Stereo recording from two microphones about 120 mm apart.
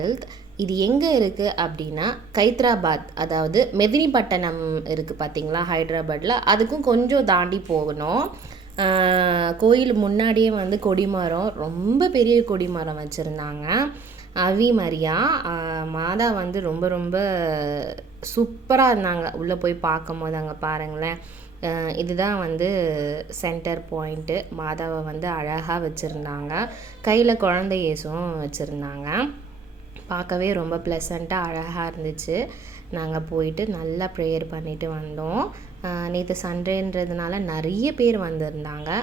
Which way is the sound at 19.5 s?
25° right (ahead or behind).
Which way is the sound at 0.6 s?
30° right (ahead or behind).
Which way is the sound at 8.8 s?
45° right (ahead or behind).